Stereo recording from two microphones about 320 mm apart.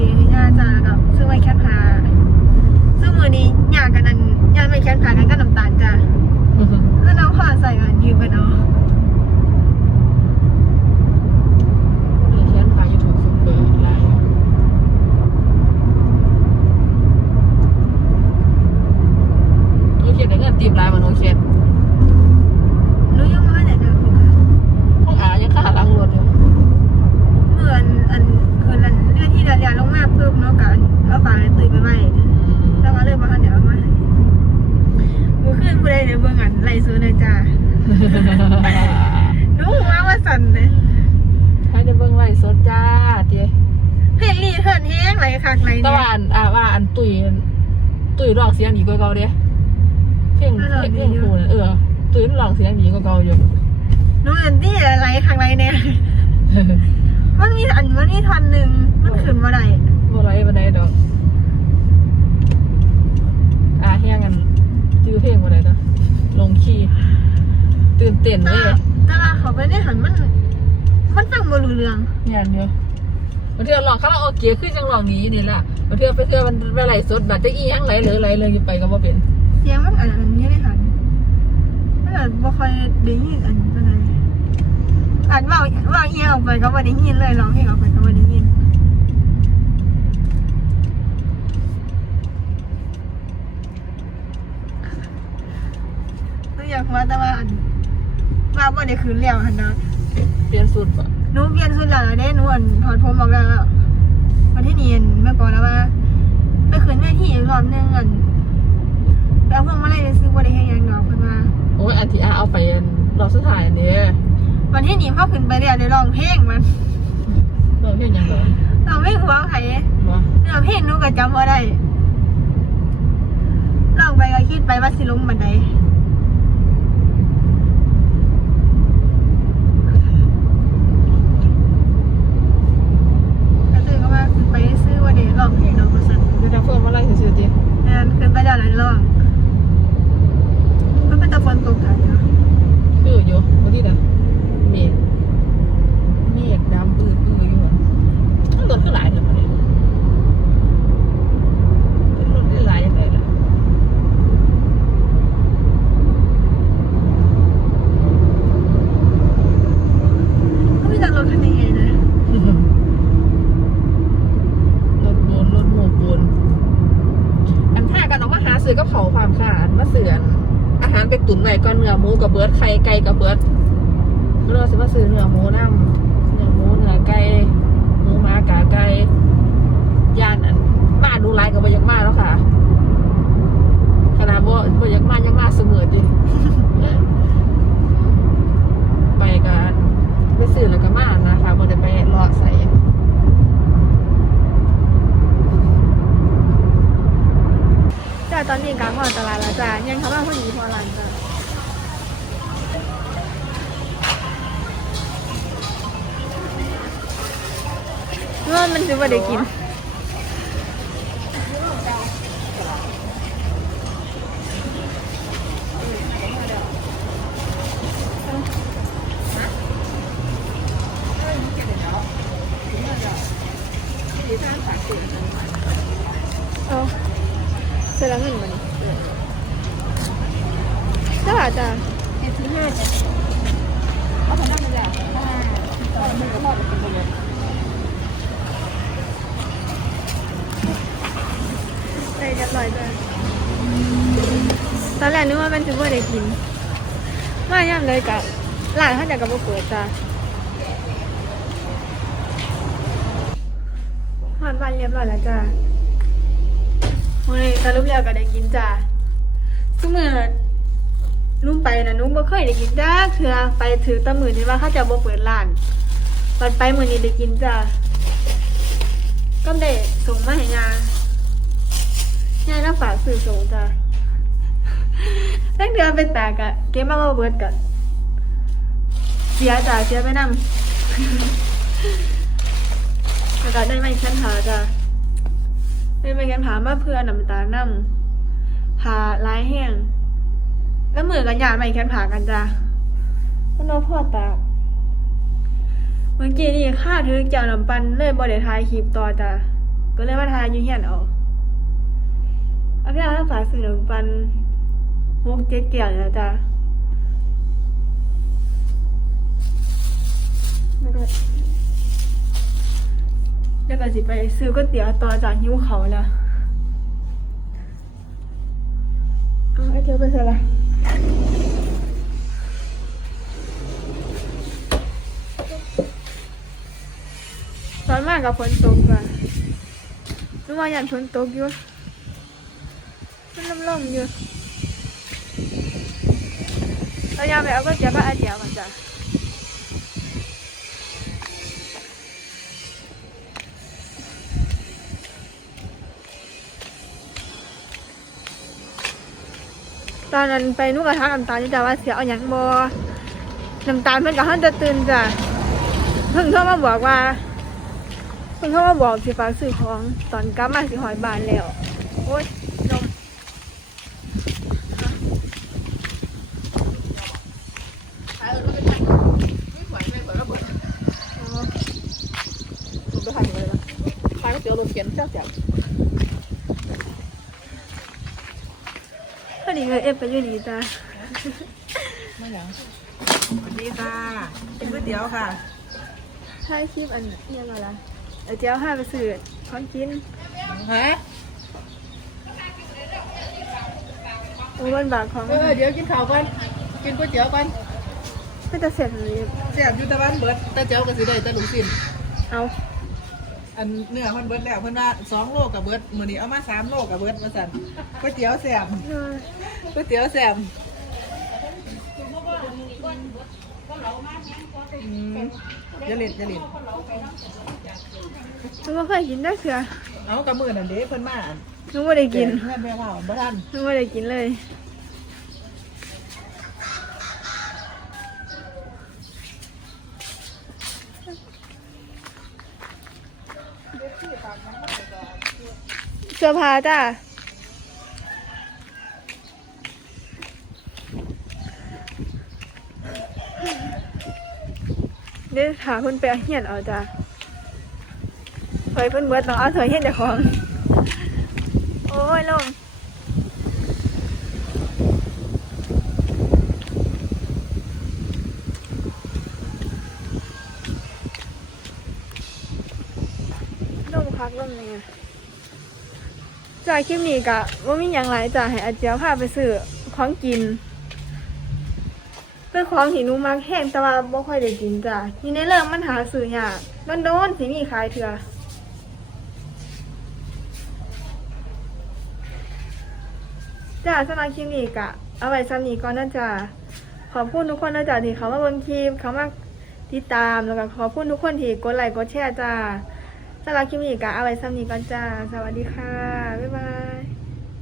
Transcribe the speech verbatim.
งานจ้าแล้วก็ซื้อไม้แคทพาซื้อมือนี้อยากกันนั่นอยากไม้แคทพากันก็น้ำตาลจ้าแล้วน้องผ่าใส่กันยืมกันเอาไม้แคทพาอยู่ถูกซุปเปอร์อะไรโอเคเดี๋ยวเงินตีบลายมันโอเครู้ยังว่าไหนนะห้องอายังขาล้างรถอยู่เหมือนอันคืออันเรื่องที่เราเรียนลงมาเพิ่มเนาะกันเอาฝาเลยตื่นไปไหมแล้วก็เริ่มมาเดี๋ยวเอามามือขึ้นผู้ใดเนี่ยเบื้องอันไล่ซื้อเลยจ้ารู้ว่าว่าสั่นเลยให้ได้เบื้องไล่สดจ้าเจ๊เพลงรีเทิร์นแห้งไรคักไรเนี่ยตะวันอ่าว่าอันตุยตุยร้องเสียงดีกว่าเก่าเด้เพลงเพลงเพลงคูนเออตุยร้องเสียงดีกว่าเก่าอยู่น้องอันที่อะไรคักไรเนี่ยมันมีอันมันมีทันหนึ่งมันขึ้นมาได้มาได้มาได้ดอกอ่ะแห้งกันจื้อเพลงมาได้ดอกลงคีย์ตื่นเต้นเลยแต่ละเขาไปเนี่ยหันมันมันฟังบรูเรืองงานเยอะบางทีเราหลอกเขาเราโอเคขึ้นจังหลอกนี้นี่แหละบางทีไปเที่ยวมันไปไหลสดแบบจะอียังไหลเลยไหลเลยไปก็บ่เป็นเสียงมันอันนี้ได้หันมันแบบบ่ค่อยได้ยินอันเป็นไรอันว่าว่าเอียออกไปก็ไม่ได้ยินเลยร้องเพลงออกไปก็ไม่ได้ยินตัวอยากว่าแต่ว่าอันว่าบ่ได้คืนเลี้ยวหันนะเปลี่ยนสุดป่ะหนูเปลี่ยนสุดแล้วได้หนูอันถอดผมออกแล้ววันที่เนียนเมื่อก่อนแล้วว่าไปคืนแม่ที่อีกรอบนึงอันแล้วพวกมาเลยซื้อบ่ได้ให้ยังดอกเพิ่นมาโอ้ยอันที่อาเอาไปรอบสุดท้ายอันนี้วันที่หนีพ่อขึ้นไปเรียนในร้องเพลงมันร้องเพลงยังไงร้องเพลงหัวไข่เนื้อเพลงนู้ก็จำว่าได้ร้องไปก็คิดไปว่าสิลงบันไดก็ตื่นก็มาขึ้นไปซื้อว่าเดี๋ยวร้องเพลงน้องมาสั่นเดี๋ยวจะเพิ่มอะไรซื้อๆจีเนี่ยขึ้นไปเดี๋ยวอะไรร้องมันเป็นตะฝนตกกันเนาะคืออยู่วันที่ไหนเมฆเมฆดำปื้อปื้ออยู่มันมันรถก็หลายเดี๋ยวมาเลยเป็นรถได้หลายยังไงล่ะก็ไม่จากรถคันนี้ไงนะรถโบนรถโมโบนอันท่ากันออกมาหาซื้อกับเขาความขาดมาเสื่อนอาหารไปตุ๋นไว้ก้อนเนื้อหมูกับเบิร์ดไข่ไก่กับเบิร์ดเราจะมาซื้อเนื้อหมูน้ำเนื้อหมูเนื้อไก่หมูหมากาไก่ย่านอันมาดูไลน์กับบยักมาแล้วค่ะขนาดว่าบยักมายังมาเสมอดิไปกันไปซื้อแล้วก็มานะคะบนจะไปรอใส่จ้าตอนนี้กลางวันตลาดแล้วจ้ายังทำมาพอดีพอรันจ้าว่ามันจะไม่ได้กินเอาเสร็จแล้วเงินมาดิเท่าไหร่จ้ะเจ็ดสิบห้าจ้ะเอาผลได้มาแล้วถ้าต่อมือก็พอจะเป็นประโยชน์ได้เรียบร้อยจ้ะตอนแรกนึกว่ามันจะไม่ได้กินมาย่ำเลยกับหลานท่านอยากกับโบเปิดจ้ะ หอดวันเรียบร้อยแล้วจ้าเฮ้ยสรุปแล้วก็ได้กินจ้าทุกมื้อนุ่มไปนะนุ่มบ่เคยได้กินจ้าเถื่อไปถือตะมื้อที่ว่าเขาจะบ่เปิดร้านวันไปมื้อนี้ได้กินจ้าก็ได้ส่งมาให้งานงานแล้วฝากซื้อส่งจ้าตั้งเดือนเป็นตากะเก็บมาบ่เบิดกะเสียจ้าเสียไปนำแล้วก็ได้ไม้แขนขาจ้าได้ไม้แขนขามาเพื่อน้ำตาลนำผ่าลายแห้งแล้วมือกันยาไม้แขนขากันจ้ามันเอาพ่อตากเมื่อกี้นี่ข้าถือเจ้าน้ำปั่นเลยบ่ได้ถ่ายคลิปต่อจ้าก็เลยมาถ่ายอยู่เฮียนเอาเอาพี่อาฝากซื้อน้ำปั่นหกเจ็ดแก้วนะจ้าแล้วก็แล้วก็สิไปซื้อก๋วยเตี๋ยวต่อจากหิวเขาแล้วเอาไอ้เจ้าไปเสร็จละตอนมากกับฝนตกว่ะนึกว่ายันฝนตกอยู่มันล่มๆอยู่เราอยากไปเอาก๋วยเตี๋ยวป้าอาเจียวกันจ้ะตอนนั้นไปนุ่งกระทะน้ำตาลจ้ะว่าเสียเอาอย่างบอน้ำตาลเพิ่นกับท่านจะตื่นจ้ะเพิ่งเข้ามาบอกว่าเพิ่งเข้ามาบอกสิฝากซื้อของตอนกลับมาสิหอยบานแล้วโอ๊ยนมพอดีเลยเอฟไปอยู่ดีจ้าไม่หรอสวัสดีค่ะเป็นก๋วยเตี๋ยวค่ะถ่ายคลิปอันนี้ยังไงล่ะเดี๋ยวเจ้าห้าไปซื้อของกินฮะโอ้วันบากของเออเดี๋ยวกินข้าวกันกินก๋วยเตี๋ยวกันก็จะเสียบเลยเสียบอยู่ตะวันเบิดตะเจ้าก็สิได้ตะหลุมสินเอาอันเนื้อเพิ่นเบิดแล้วเพิ่นว่าสองโลกับเบิดมื้อนี้เอามาสามโลกับเบิดว่าซั่นก๋วยเตี๋ยวแซ่บก๋วยเตี๋ยวแซ่บอย่าเล่นอย่าเล่นหนูบ่เคยกินได้เสือเอากับมื้อนั่นเด้เพิ่นมาหนูบ่ได้กินแม่แม่ว่าบ่ทันหนูบ่ได้กินเลยเสื้อผ้าจ้าเดี๋ยวหาคนไปเฮียนเอาจ้าเฮ้ยเพิ่นเบิดต้องเอาเถยเฮียนเจ้าของโอ้ยลงลงพักลงเนี่ยจากคลิปนี้กะว่ามีอย่างไรจะให้อาเจียวพาไปซื้อของกินเป็นของที่หนูมักแห้งแต่ว่าบ่ค่อยได้กินจ้ะที่ในเรื่องมันหาซื้อยากมันโดนสิมีขายเถื่อจ้ะสำหรับคลิปนี้กะเอาไว้ซ้ำนี้ก่อนนะจ้ะขอบคุณทุกคนนะจ้ะที่เขามาเบิ่งคลิปเขามาติดตามแล้วก็ขอบคุณทุกคนที่กดไลค์กดแชร์จ้ะสำหรับคลิปนี้ก็เอาไว้ซ้ำนี้ก่อนจ้าสวัสดีค่ะบ๊ายบาย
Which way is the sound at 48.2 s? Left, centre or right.
Centre.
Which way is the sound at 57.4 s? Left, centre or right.
Centre.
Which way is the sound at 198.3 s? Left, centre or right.
Centre.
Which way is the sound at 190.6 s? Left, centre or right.
Centre.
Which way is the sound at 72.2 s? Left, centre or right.
Centre.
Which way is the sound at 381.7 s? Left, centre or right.
Centre.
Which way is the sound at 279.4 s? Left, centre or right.
Centre.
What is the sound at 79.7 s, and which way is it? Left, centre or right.
Speech, centre.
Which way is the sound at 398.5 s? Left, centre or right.
Centre.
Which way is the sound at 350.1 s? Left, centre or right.
Centre.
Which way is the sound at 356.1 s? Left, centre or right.
Centre.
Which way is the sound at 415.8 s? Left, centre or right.
Left.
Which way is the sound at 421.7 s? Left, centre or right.
Centre.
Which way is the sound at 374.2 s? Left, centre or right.
Left.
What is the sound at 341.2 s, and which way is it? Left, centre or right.
Music, left.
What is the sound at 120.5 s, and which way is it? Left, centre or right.
Speech, centre.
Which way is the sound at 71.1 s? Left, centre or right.
Centre.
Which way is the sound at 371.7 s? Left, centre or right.
Centre.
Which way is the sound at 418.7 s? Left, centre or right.
Centre.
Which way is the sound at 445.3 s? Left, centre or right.
Centre.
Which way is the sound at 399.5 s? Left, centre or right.
Left.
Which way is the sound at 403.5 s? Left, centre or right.
Left.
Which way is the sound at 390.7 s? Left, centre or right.
Left.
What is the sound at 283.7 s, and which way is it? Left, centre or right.
A woman's voice, centre.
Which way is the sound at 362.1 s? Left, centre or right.
Centre.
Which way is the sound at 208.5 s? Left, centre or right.
Centre.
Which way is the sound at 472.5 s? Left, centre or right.
Centre.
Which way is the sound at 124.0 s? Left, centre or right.
Centre.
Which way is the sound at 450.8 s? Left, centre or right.
Centre.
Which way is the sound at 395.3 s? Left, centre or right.
Left.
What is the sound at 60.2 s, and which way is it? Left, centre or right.
Speech, centre.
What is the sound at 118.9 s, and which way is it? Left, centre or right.
Vehicle, centre.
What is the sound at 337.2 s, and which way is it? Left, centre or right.
A woman's voice, centre.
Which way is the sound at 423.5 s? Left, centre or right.
Centre.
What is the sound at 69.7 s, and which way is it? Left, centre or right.
A woman's voice, centre.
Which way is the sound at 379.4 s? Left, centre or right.
Centre.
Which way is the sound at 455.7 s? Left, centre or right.
Centre.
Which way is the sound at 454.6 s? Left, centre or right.
Centre.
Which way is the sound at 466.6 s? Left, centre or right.
Centre.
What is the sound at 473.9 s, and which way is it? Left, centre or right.
A woman's voice, centre.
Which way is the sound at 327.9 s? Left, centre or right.
Centre.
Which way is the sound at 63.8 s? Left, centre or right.
Centre.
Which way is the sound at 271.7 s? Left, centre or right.
Left.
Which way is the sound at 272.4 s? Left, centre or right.
Centre.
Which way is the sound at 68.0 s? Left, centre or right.
Centre.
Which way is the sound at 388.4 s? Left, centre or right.
Centre.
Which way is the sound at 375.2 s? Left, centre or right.
Centre.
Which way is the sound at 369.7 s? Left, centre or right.
Right.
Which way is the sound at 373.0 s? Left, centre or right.
Centre.